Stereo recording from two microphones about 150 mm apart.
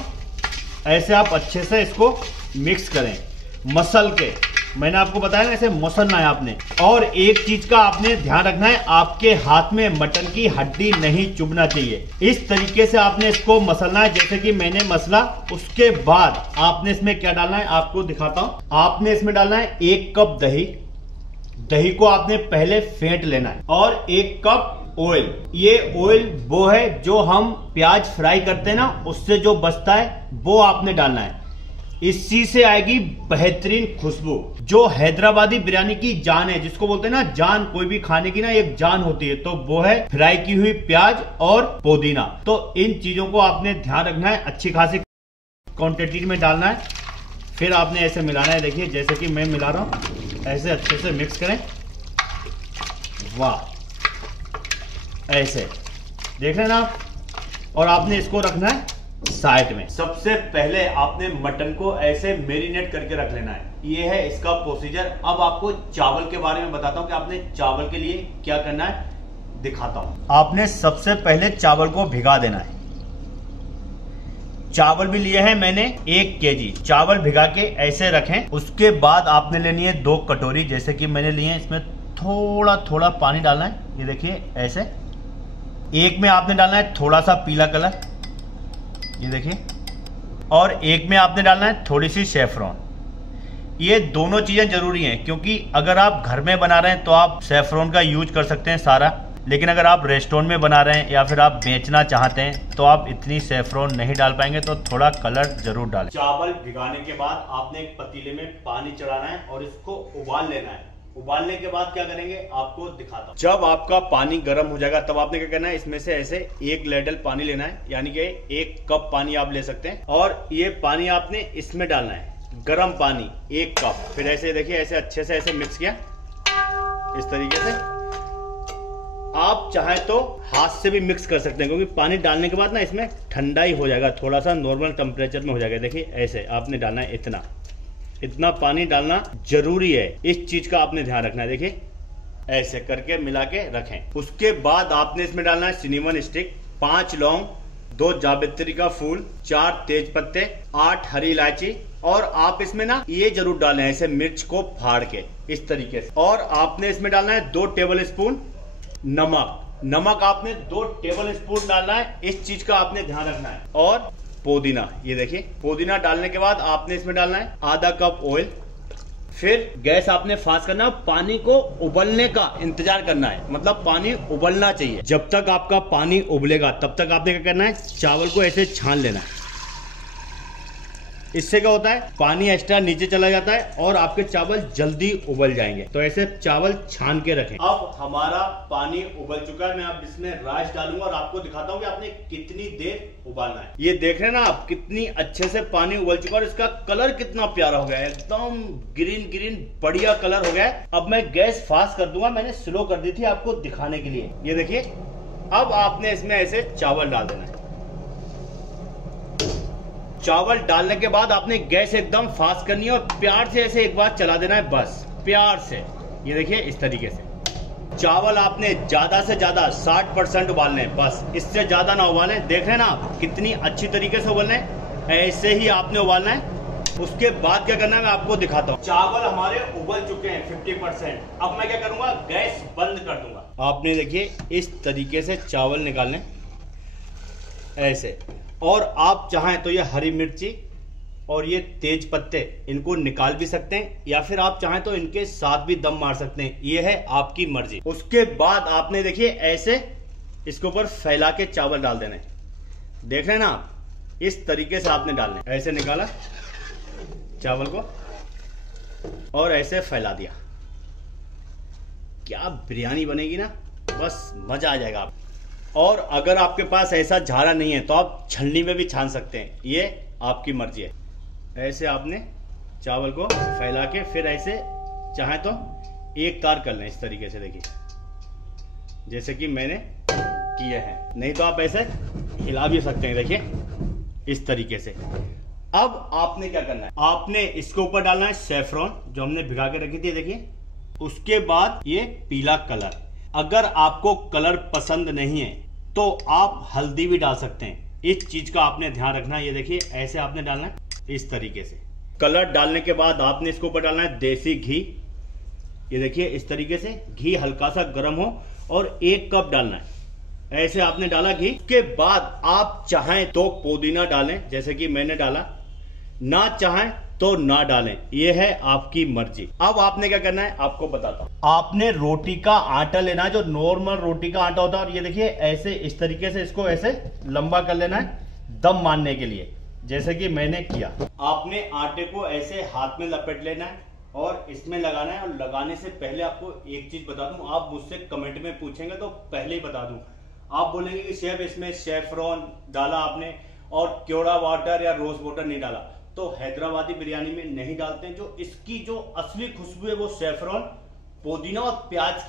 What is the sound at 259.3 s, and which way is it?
Speech, 90° left.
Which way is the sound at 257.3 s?
60° left (ahead or behind).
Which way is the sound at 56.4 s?
10° right (ahead or behind).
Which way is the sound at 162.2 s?
80° left.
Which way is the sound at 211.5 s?
90° left.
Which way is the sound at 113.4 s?
70° left (ahead or behind).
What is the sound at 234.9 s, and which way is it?
Speech, 65° right (ahead or behind).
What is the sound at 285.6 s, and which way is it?
A man's voice, 70° left (ahead or behind).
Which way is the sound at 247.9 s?
80° left.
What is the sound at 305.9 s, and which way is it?
A man's voice, 70° left (ahead or behind).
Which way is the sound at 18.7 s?
20° left (ahead or behind).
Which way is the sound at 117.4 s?
80° left.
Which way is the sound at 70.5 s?
20° left (ahead or behind).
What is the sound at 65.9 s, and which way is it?
A man's voice, 5° right (ahead or behind).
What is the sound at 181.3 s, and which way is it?
Speech, 75° left (ahead or behind).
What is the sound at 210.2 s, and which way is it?
Speech, 60° left (ahead or behind).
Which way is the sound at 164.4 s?
75° left (ahead or behind).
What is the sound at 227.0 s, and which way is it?
A man's voice, 85° left.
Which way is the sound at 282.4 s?
55° left (ahead or behind).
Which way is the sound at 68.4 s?
5° right (ahead or behind).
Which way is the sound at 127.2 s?
90° left.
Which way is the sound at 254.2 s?
85° left.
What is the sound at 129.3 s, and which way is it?
Speech, 90° left.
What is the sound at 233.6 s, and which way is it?
Speech, 65° right (ahead or behind).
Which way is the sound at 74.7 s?
20° left (ahead or behind).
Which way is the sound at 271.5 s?
90° left.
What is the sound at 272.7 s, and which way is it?
Speech, 70° left (ahead or behind).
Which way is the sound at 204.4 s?
85° left.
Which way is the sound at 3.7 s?
Centre (ahead or behind).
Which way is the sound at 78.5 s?
20° left (ahead or behind).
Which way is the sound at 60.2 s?
5° right (ahead or behind).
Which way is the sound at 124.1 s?
75° left (ahead or behind).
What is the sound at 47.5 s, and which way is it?
A man's voice, centre (ahead or behind).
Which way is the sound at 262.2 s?
90° left.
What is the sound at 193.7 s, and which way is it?
Speech, 75° left (ahead or behind).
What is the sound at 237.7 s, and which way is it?
Speech, 65° right (ahead or behind).